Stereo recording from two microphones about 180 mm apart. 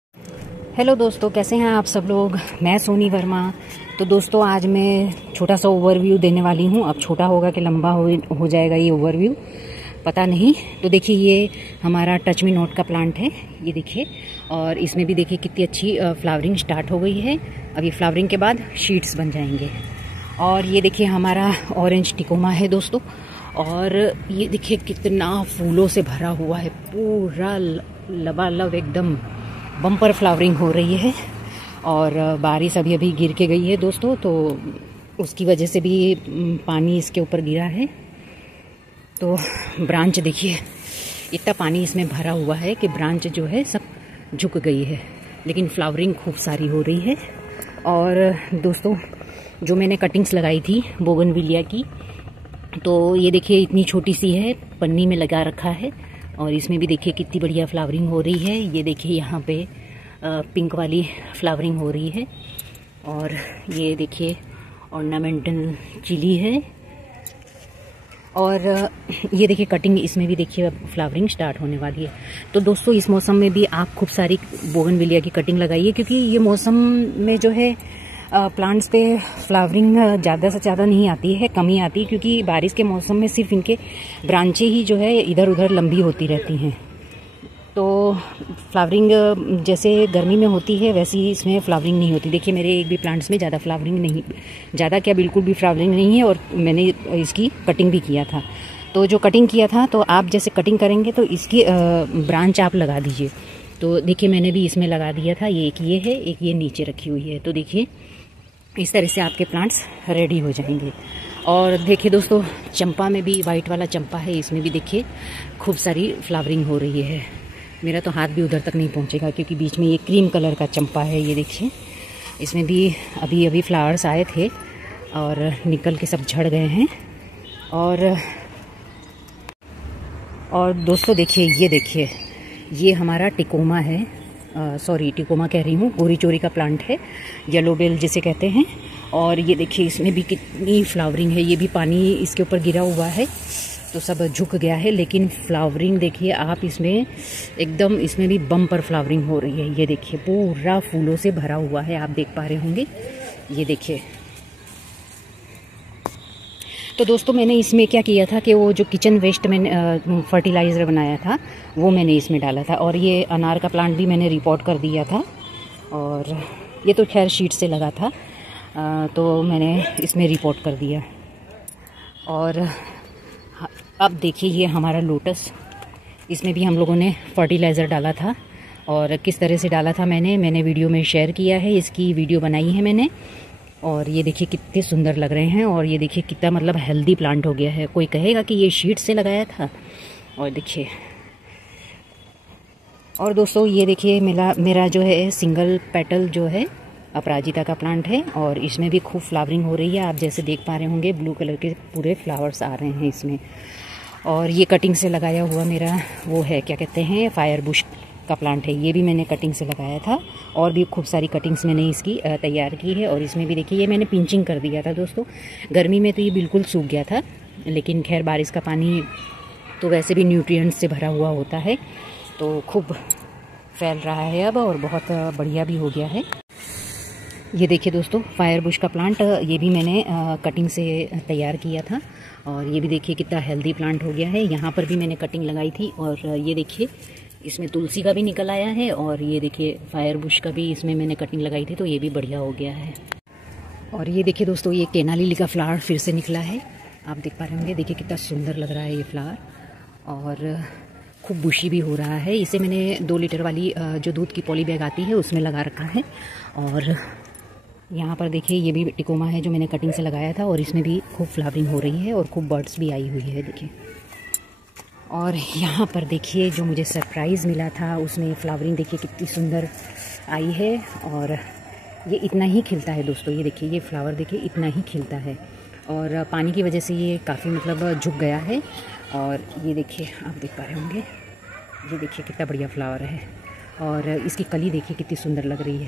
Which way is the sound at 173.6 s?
Centre (ahead or behind).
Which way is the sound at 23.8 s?
10° right (ahead or behind).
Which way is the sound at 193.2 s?
10° right (ahead or behind).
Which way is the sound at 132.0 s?
10° left (ahead or behind).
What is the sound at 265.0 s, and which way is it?
Speech, centre (ahead or behind).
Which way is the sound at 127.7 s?
15° right (ahead or behind).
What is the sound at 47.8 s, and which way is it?
Speech, 10° right (ahead or behind).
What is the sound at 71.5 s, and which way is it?
Speech, 5° right (ahead or behind).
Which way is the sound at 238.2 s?
10° right (ahead or behind).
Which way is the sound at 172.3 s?
10° right (ahead or behind).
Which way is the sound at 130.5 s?
5° left (ahead or behind).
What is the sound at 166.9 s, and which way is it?
Speech, 5° right (ahead or behind).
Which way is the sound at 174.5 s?
10° right (ahead or behind).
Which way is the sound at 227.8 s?
Centre (ahead or behind).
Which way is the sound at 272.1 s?
5° left (ahead or behind).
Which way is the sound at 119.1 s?
5° right (ahead or behind).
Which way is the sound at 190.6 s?
5° right (ahead or behind).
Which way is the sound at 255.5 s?
Centre (ahead or behind).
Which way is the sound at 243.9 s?
5° left (ahead or behind).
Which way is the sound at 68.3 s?
10° right (ahead or behind).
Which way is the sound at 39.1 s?
10° right (ahead or behind).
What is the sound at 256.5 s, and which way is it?
Speech, 45° right (ahead or behind).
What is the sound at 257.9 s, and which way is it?
Speech, 5° right (ahead or behind).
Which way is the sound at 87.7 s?
10° right (ahead or behind).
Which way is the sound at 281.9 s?
Centre (ahead or behind).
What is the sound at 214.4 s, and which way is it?
Speech, centre (ahead or behind).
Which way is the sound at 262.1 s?
Centre (ahead or behind).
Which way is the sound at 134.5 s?
Centre (ahead or behind).